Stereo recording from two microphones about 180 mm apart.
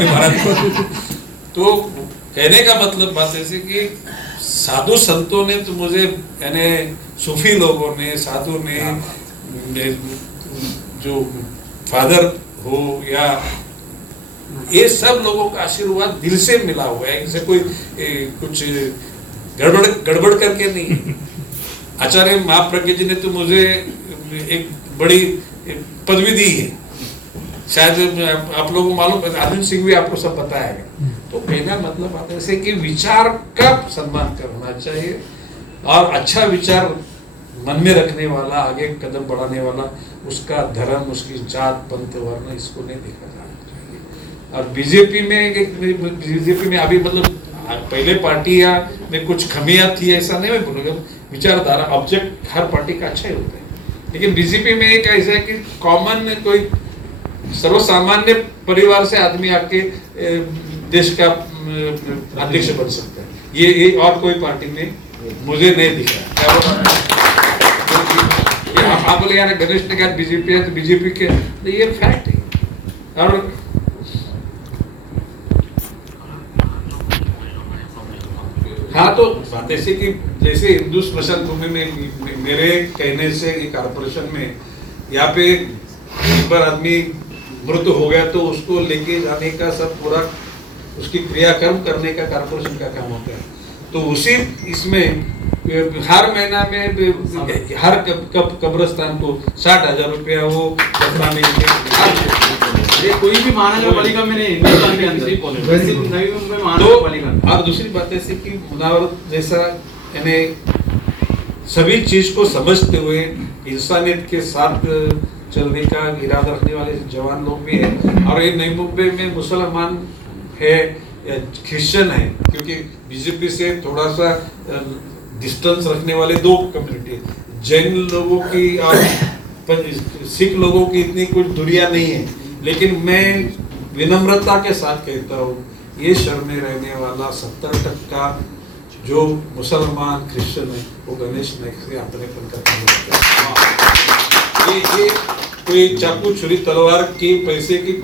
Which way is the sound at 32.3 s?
50° left (ahead or behind).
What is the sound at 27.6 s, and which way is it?
A man's voice, 45° left (ahead or behind).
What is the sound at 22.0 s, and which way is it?
A man's voice, 45° left (ahead or behind).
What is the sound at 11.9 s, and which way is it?
A man's voice, 45° left (ahead or behind).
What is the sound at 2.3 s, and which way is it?
A man's voice, 45° left (ahead or behind).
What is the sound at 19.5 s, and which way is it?
A man's voice, 45° left (ahead or behind).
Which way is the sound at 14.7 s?
45° left (ahead or behind).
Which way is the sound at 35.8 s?
55° left (ahead or behind).